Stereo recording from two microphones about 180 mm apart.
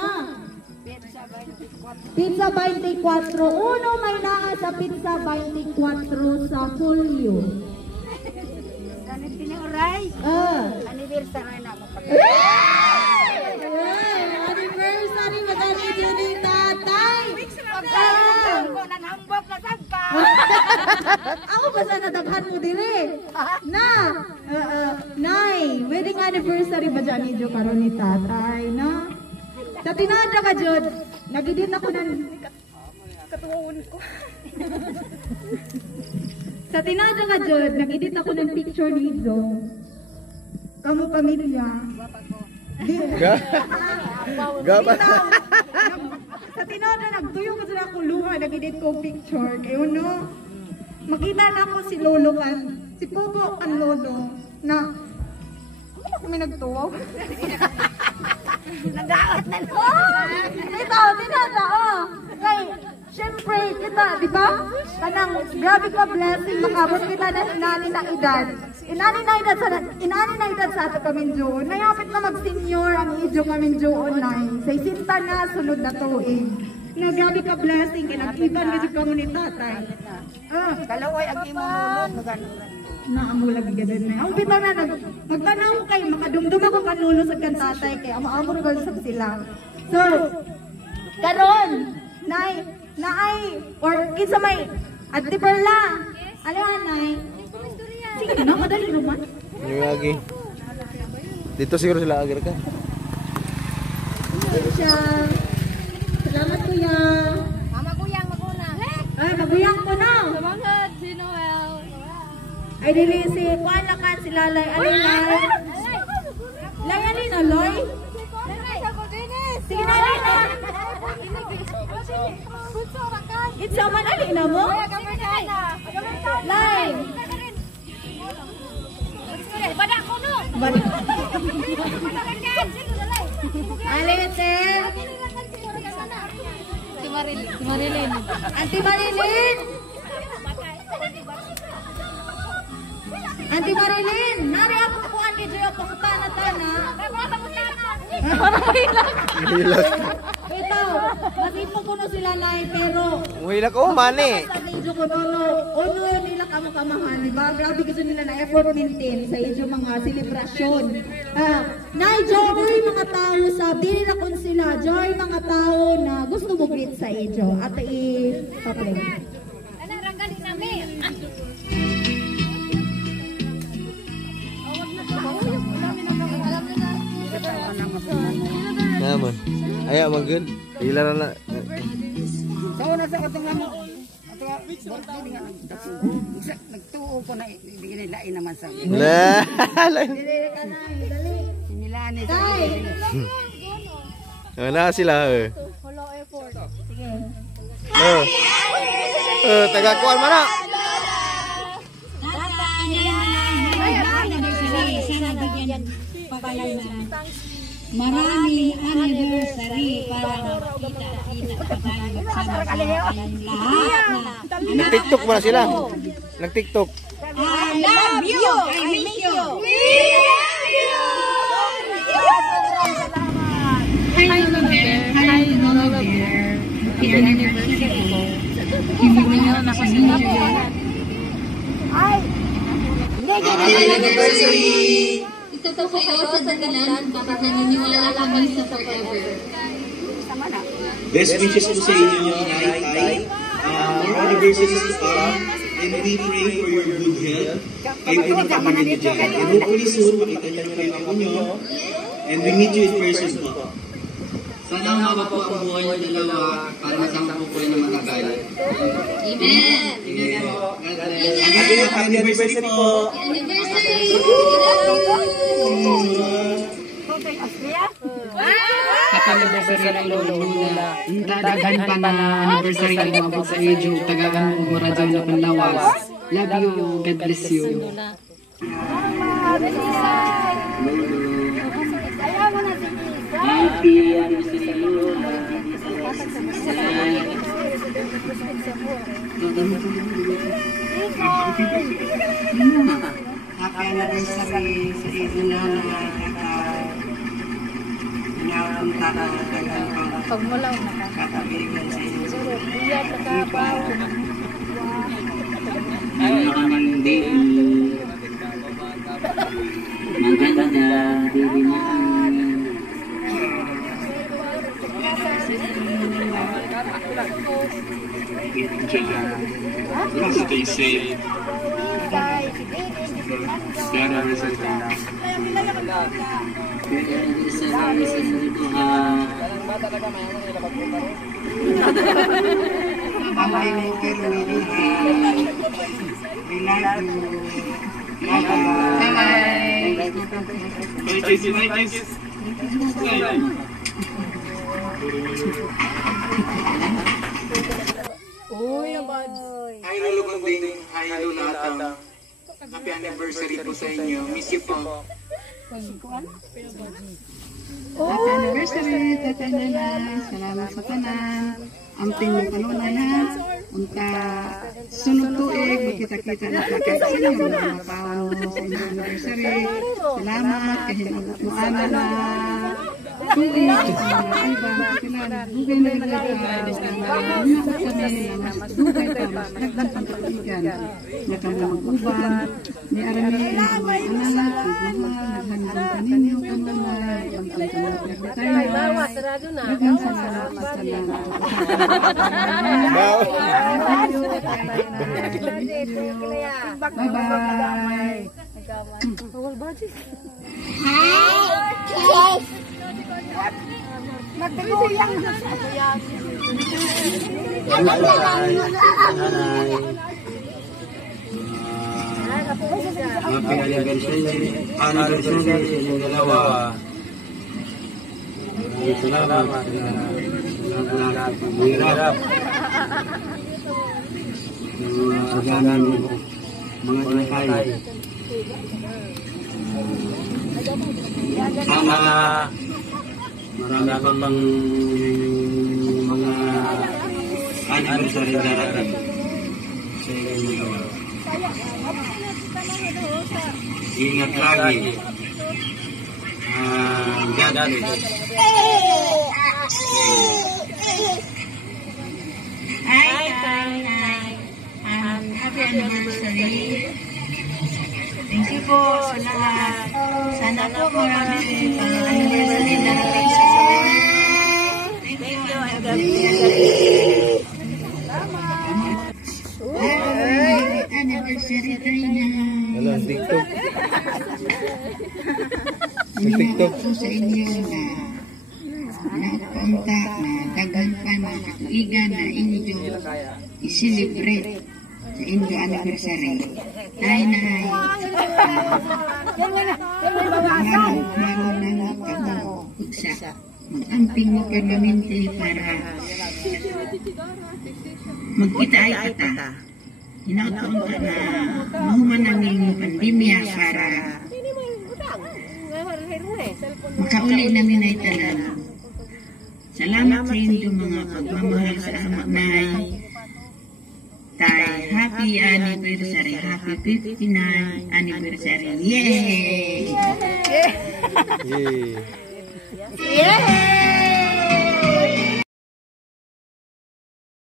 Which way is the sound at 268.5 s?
50° right (ahead or behind).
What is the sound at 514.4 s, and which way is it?
A man's voice, 50° left (ahead or behind).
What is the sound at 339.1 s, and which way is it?
Music, centre (ahead or behind).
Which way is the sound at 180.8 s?
15° left (ahead or behind).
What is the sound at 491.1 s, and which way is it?
Music, 50° left (ahead or behind).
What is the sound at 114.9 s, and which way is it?
Speech, 35° left (ahead or behind).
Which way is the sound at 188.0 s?
65° right (ahead or behind).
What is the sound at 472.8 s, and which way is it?
Speech, 45° right (ahead or behind).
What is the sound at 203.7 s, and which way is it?
Music, 55° right (ahead or behind).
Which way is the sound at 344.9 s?
45° left (ahead or behind).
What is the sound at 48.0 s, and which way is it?
A woman's voice, 55° left (ahead or behind).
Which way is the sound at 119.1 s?
15° right (ahead or behind).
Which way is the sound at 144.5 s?
45° left (ahead or behind).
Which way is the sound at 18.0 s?
65° left (ahead or behind).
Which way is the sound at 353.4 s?
40° left (ahead or behind).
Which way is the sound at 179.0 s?
25° left (ahead or behind).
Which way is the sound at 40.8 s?
70° left (ahead or behind).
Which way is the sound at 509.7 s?
45° left (ahead or behind).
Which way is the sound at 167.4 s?
45° left (ahead or behind).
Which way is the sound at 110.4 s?
40° right (ahead or behind).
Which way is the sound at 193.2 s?
50° right (ahead or behind).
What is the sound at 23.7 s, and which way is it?
Speech, 70° left (ahead or behind).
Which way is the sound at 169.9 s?
40° right (ahead or behind).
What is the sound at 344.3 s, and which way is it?
Music, 40° left (ahead or behind).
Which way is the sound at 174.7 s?
25° left (ahead or behind).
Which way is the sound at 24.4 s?
65° left (ahead or behind).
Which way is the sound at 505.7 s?
5° right (ahead or behind).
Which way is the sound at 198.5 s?
Centre (ahead or behind).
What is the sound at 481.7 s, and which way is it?
A woman's voice, 45° left (ahead or behind).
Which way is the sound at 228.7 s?
45° left (ahead or behind).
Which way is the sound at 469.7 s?
50° left (ahead or behind).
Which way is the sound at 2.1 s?
5° left (ahead or behind).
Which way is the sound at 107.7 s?
15° right (ahead or behind).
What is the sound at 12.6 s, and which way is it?
Crowd, 65° left (ahead or behind).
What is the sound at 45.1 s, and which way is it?
Snicker, 60° right (ahead or behind).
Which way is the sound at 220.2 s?
Centre (ahead or behind).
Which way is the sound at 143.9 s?
40° left (ahead or behind).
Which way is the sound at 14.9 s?
65° left (ahead or behind).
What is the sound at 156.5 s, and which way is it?
A man's voice, 60° left (ahead or behind).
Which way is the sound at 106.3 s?
55° left (ahead or behind).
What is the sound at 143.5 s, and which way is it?
Speech, 40° left (ahead or behind).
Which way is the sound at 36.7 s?
50° left (ahead or behind).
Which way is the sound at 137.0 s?
20° right (ahead or behind).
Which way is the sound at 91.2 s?
5° right (ahead or behind).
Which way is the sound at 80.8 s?
10° left (ahead or behind).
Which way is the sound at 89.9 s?
10° left (ahead or behind).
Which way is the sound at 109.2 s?
65° left (ahead or behind).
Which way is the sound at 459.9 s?
45° left (ahead or behind).